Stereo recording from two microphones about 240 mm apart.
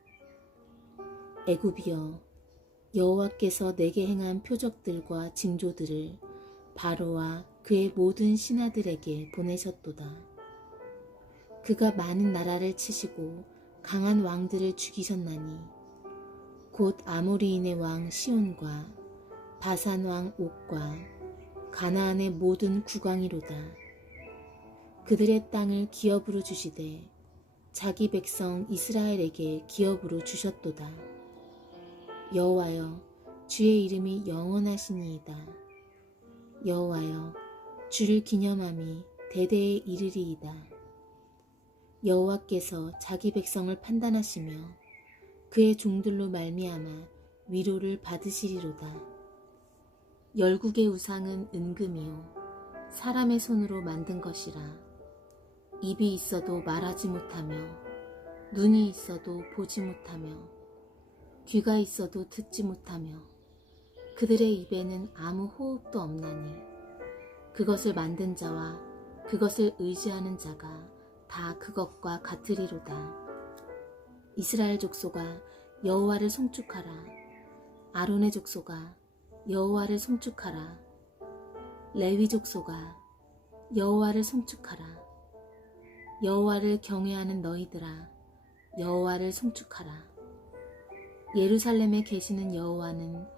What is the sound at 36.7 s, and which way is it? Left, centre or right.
A woman's voice, right.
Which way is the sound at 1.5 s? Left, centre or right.
Right.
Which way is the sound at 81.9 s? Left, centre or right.
Right.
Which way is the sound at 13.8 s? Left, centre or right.
Right.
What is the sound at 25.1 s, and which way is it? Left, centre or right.
A woman's voice, right.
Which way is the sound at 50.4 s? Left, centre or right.
Right.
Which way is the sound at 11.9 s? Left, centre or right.
Right.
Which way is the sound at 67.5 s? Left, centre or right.
Centre.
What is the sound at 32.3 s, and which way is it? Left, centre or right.
A woman's voice, right.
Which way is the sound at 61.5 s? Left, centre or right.
Centre.